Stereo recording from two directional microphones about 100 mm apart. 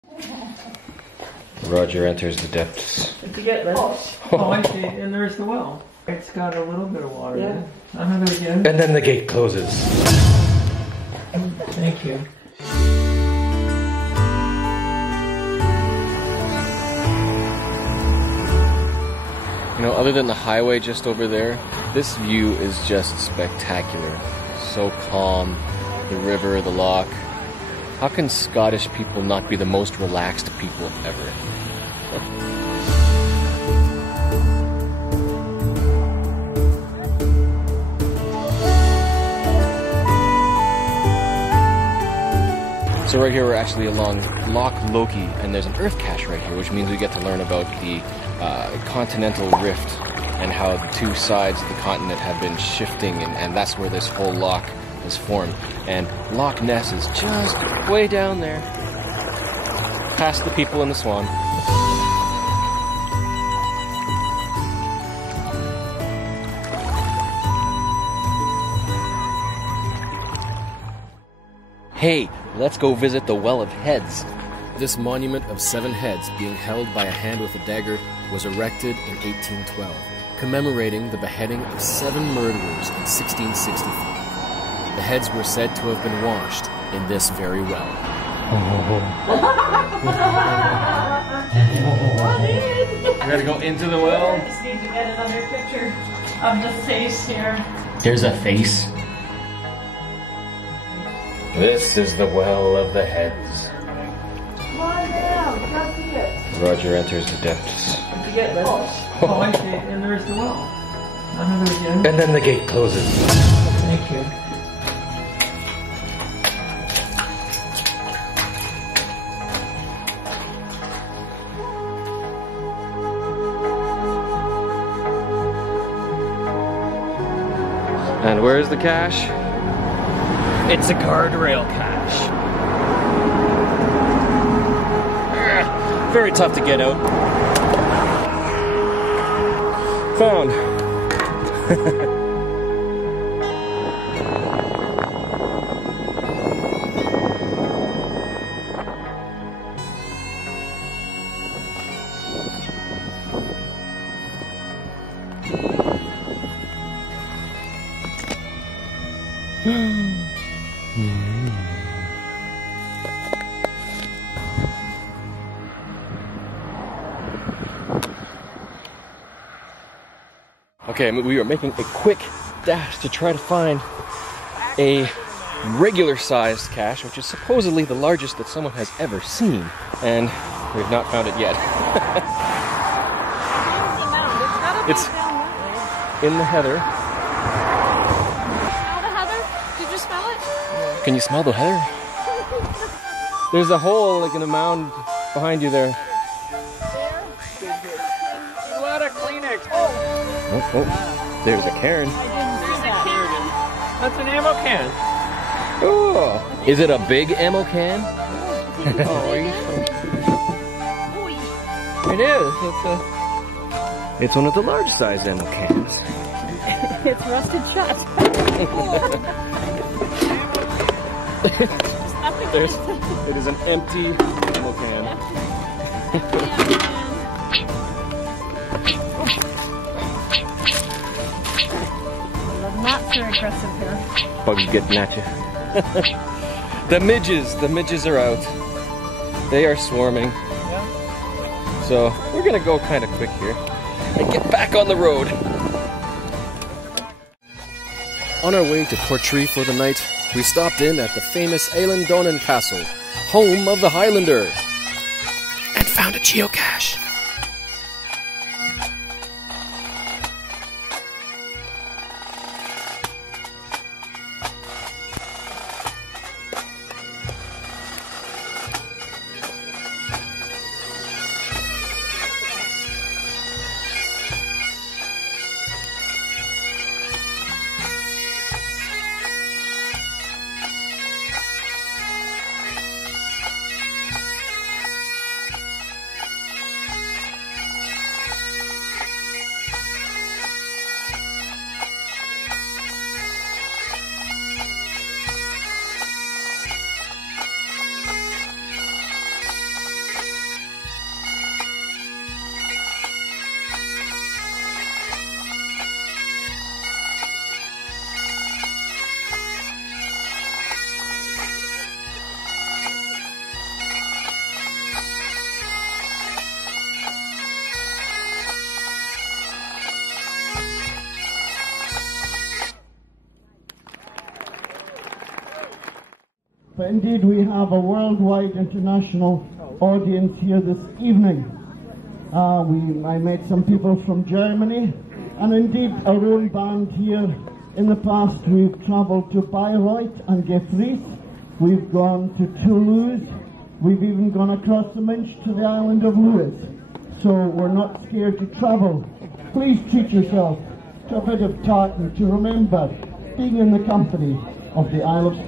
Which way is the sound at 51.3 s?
15° right (ahead or behind).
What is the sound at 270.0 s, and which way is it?
Bagpipes, 15° left (ahead or behind).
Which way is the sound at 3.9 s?
15° left (ahead or behind).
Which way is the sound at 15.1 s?
Centre (ahead or behind).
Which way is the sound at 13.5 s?
Centre (ahead or behind).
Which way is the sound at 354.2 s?
20° right (ahead or behind).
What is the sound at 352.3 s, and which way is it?
A man's voice, 20° left (ahead or behind).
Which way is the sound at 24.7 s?
15° left (ahead or behind).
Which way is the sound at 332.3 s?
20° right (ahead or behind).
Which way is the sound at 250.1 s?
15° right (ahead or behind).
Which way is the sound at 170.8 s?
10° left (ahead or behind).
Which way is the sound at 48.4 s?
10° right (ahead or behind).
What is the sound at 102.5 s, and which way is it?
Speech, 30° left (ahead or behind).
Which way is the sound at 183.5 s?
20° left (ahead or behind).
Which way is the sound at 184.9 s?
30° right (ahead or behind).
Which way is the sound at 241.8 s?
Centre (ahead or behind).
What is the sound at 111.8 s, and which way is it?
Speech, 15° left (ahead or behind).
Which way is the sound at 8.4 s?
15° left (ahead or behind).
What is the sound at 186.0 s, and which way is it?
Speech, 15° right (ahead or behind).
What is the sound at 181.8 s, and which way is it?
Vehicle, 20° right (ahead or behind).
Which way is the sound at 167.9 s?
20° left (ahead or behind).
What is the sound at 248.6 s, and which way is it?
Speech, 10° right (ahead or behind).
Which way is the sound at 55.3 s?
15° right (ahead or behind).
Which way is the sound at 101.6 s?
20° left (ahead or behind).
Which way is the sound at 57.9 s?
15° right (ahead or behind).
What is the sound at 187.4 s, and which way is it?
Vehicle, 15° right (ahead or behind).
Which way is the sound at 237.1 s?
5° left (ahead or behind).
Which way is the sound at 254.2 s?
15° right (ahead or behind).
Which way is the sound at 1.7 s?
15° left (ahead or behind).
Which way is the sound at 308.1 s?
15° left (ahead or behind).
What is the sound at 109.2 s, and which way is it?
Speech, 15° left (ahead or behind).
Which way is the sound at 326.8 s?
20° right (ahead or behind).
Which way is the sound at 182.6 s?
15° left (ahead or behind).